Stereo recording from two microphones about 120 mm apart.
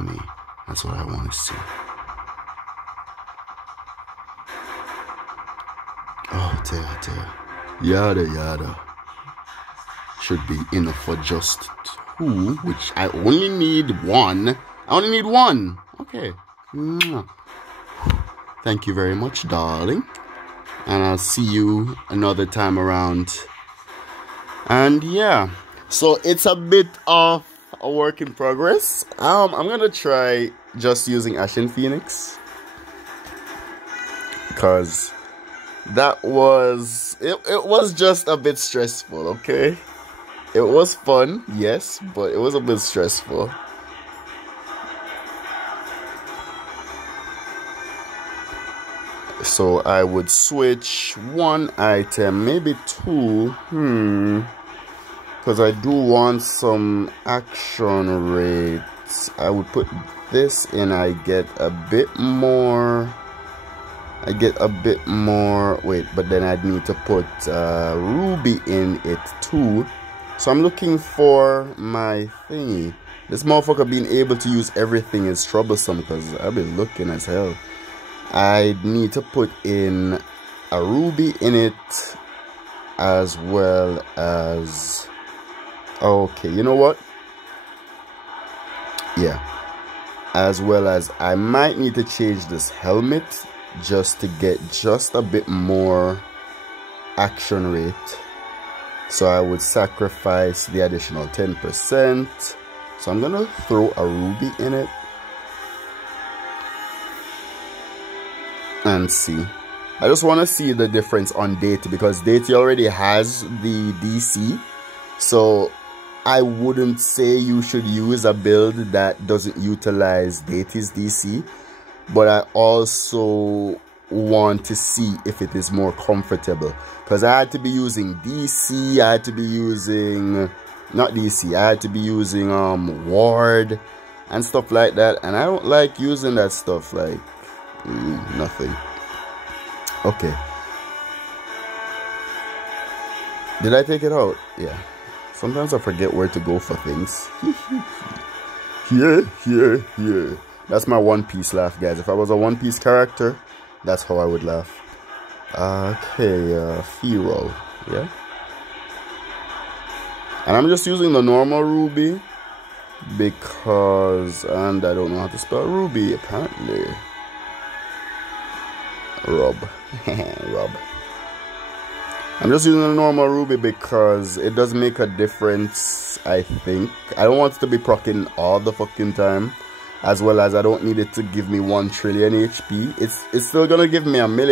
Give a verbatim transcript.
me. That's what I want to see. Oh, dear, dear. Yada, yada. Should be enough for just two, which I only need one. I only need one. Okay. Thank you very much, darling. And I'll see you another time around. And yeah, so it's a bit of a work in progress. Um, I'm gonna try just using Ashen Phoenix, because that was it, it was just a bit stressful. Okay, it was fun, yes, but it was a bit stressful. So I would switch one item, maybe two, hmm, because I do want some action rates. I would put this in, I get a bit more, I get a bit more, wait, but then I'd need to put uh, Ruby in it too. So I'm looking for my thingy. This motherfucker being able to use everything is troublesome, because I've been looking as hell. I need to put in a Ruby in it, as well as, okay, you know what, yeah, as well as I might need to change this helmet just to get just a bit more action rate. So I would sacrifice the additional ten percent. So I'm gonna throw a Ruby in it and see. I just want to see the difference on Deity, because Deity already has the D C, so I wouldn't say you should use a build that doesn't utilize Deity's D C, but I also want to see if it is more comfortable, because I had to be using D C, I had to be using not D C, I had to be using um Ward and stuff like that, and I don't like using that stuff. Like Mm, nothing. Okay. Did I take it out? Yeah. Sometimes I forget where to go for things. Here, here, here. That's my One Piece laugh, guys. If I was a One Piece character, that's how I would laugh. Okay, uh, Feral. Yeah. And I'm just using the normal Ruby because, and I don't know how to spell Ruby apparently. Rob. Rob. I'm just using a normal Ruby because it does make a difference, I think. I don't want it to be proccing all the fucking time, as well as I don't need it to give me one trillion H P. It's, it's still gonna give me a million.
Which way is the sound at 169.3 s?
20° right (ahead or behind).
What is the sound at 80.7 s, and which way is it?
Speech, 25° right (ahead or behind).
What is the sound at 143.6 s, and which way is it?
Speech, 25° right (ahead or behind).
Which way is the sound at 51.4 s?
10° right (ahead or behind).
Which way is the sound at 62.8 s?
30° right (ahead or behind).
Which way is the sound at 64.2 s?
25° right (ahead or behind).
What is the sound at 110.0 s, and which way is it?
Speech, 20° right (ahead or behind).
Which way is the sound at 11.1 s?
50° left (ahead or behind).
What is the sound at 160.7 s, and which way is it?
Speech, 20° right (ahead or behind).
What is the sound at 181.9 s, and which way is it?
A man's voice, 20° right (ahead or behind).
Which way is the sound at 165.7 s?
25° right (ahead or behind).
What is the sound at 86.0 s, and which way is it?
Speech, 35° right (ahead or behind).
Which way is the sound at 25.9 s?
45° left (ahead or behind).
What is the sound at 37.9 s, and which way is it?
Speech, 5° right (ahead or behind).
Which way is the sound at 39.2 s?
15° right (ahead or behind).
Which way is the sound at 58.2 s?
15° right (ahead or behind).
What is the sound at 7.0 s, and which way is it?
Speech, 25° right (ahead or behind).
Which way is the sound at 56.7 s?
10° right (ahead or behind).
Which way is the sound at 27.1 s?
5° right (ahead or behind).